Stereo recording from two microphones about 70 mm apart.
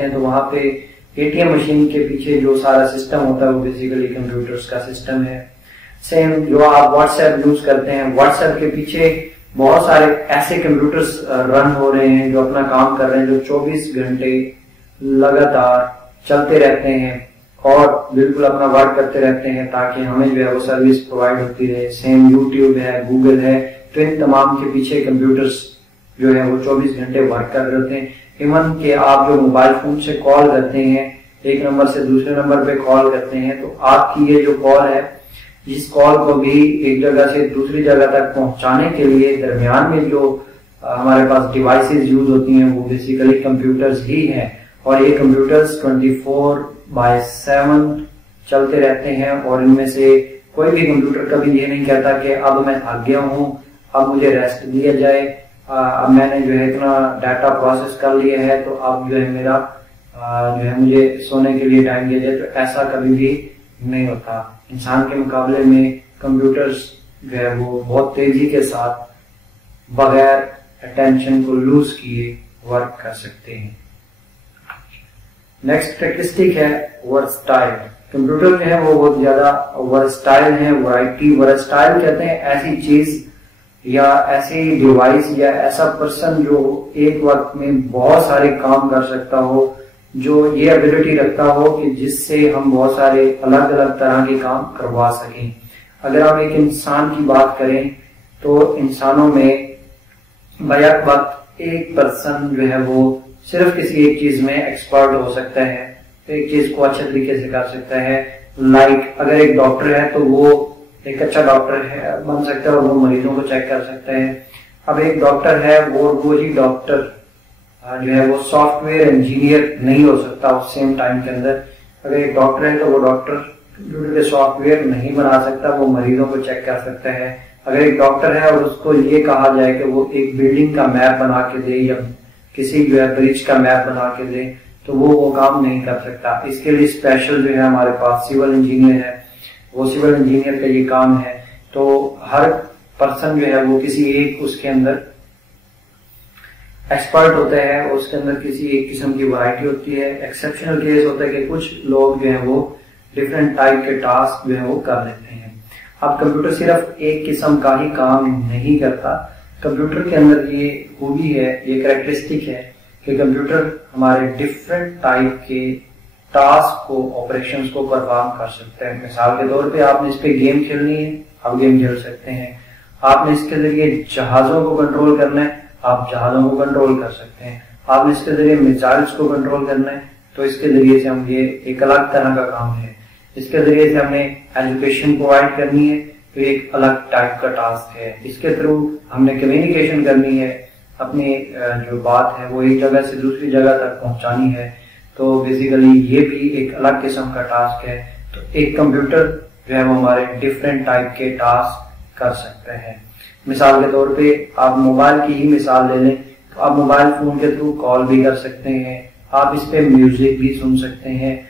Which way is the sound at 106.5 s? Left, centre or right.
Right.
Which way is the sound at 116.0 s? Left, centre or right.
Right.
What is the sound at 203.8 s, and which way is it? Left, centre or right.
Speech, right.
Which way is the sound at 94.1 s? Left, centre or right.
Right.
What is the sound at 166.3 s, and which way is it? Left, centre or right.
A man's voice, right.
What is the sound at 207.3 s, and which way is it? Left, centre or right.
Speech, right.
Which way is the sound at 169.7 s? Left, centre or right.
Right.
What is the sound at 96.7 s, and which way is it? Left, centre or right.
A man's voice, right.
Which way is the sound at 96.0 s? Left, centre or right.
Right.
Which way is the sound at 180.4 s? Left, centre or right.
Right.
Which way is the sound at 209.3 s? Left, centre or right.
Right.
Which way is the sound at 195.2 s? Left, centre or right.
Right.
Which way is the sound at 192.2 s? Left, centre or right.
Centre.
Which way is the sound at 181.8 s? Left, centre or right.
Right.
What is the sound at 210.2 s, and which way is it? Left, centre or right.
A man's voice, right.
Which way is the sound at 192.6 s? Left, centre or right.
Right.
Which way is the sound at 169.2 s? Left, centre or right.
Right.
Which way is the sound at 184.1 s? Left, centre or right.
Right.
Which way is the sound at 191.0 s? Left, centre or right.
Right.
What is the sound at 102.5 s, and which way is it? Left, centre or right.
A man's voice, right.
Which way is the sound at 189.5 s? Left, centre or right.
Right.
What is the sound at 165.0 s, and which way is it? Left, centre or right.
Speech, right.